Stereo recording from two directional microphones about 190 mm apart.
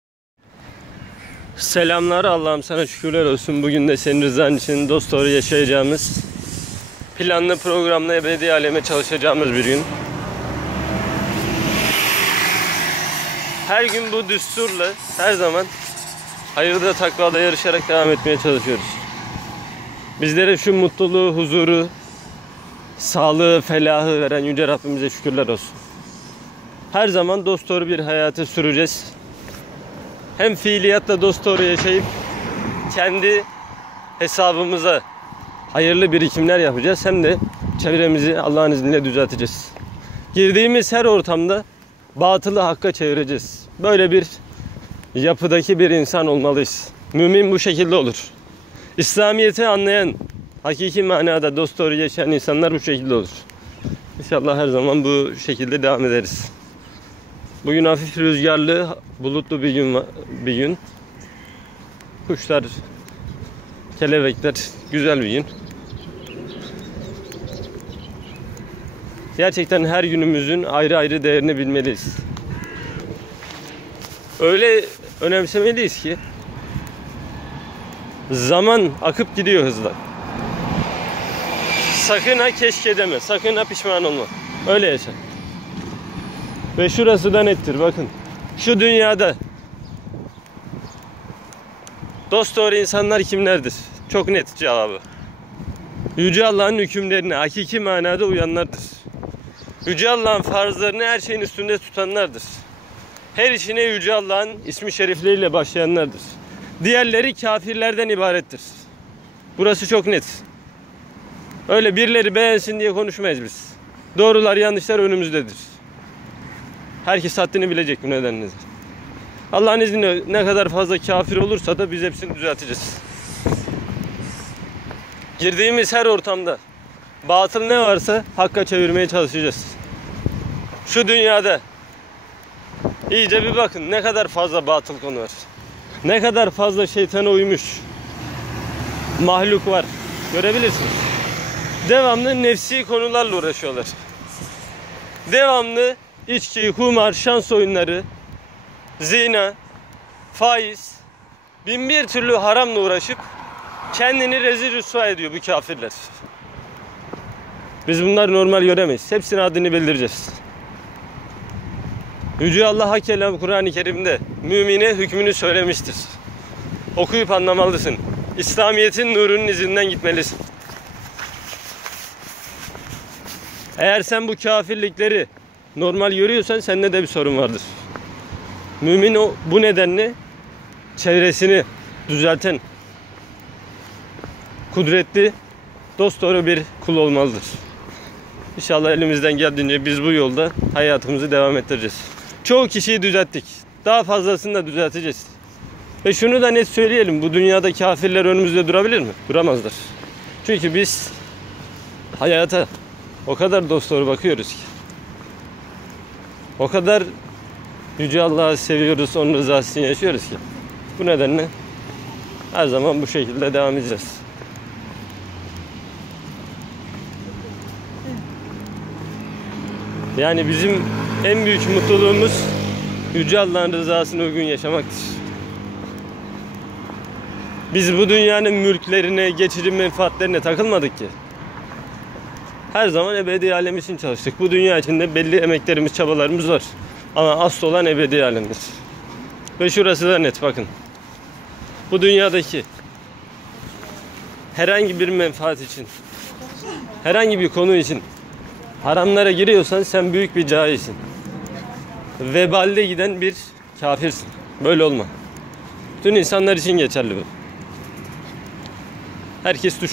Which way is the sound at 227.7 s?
10° left (ahead or behind).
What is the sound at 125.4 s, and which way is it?
Speech, 10° left (ahead or behind).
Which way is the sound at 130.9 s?
10° left (ahead or behind).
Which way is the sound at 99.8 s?
10° left (ahead or behind).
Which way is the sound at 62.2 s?
15° left (ahead or behind).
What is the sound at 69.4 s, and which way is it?
Speech, 15° left (ahead or behind).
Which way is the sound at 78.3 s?
10° left (ahead or behind).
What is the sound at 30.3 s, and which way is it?
Speech, 15° left (ahead or behind).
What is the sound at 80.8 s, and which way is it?
Vehicle, 40° left (ahead or behind).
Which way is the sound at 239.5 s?
5° left (ahead or behind).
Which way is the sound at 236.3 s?
5° left (ahead or behind).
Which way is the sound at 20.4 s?
15° left (ahead or behind).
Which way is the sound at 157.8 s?
15° left (ahead or behind).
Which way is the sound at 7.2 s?
5° left (ahead or behind).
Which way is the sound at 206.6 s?
10° left (ahead or behind).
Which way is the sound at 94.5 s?
10° left (ahead or behind).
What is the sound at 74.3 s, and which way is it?
Speech, 15° left (ahead or behind).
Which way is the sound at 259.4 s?
5° left (ahead or behind).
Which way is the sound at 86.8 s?
25° left (ahead or behind).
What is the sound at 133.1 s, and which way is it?
Speech, 15° left (ahead or behind).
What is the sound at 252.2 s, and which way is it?
Speech, 5° left (ahead or behind).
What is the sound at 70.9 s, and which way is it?
Speech, 15° left (ahead or behind).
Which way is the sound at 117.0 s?
10° left (ahead or behind).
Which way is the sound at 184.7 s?
10° left (ahead or behind).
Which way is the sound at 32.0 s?
35° left (ahead or behind).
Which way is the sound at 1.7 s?
5° right (ahead or behind).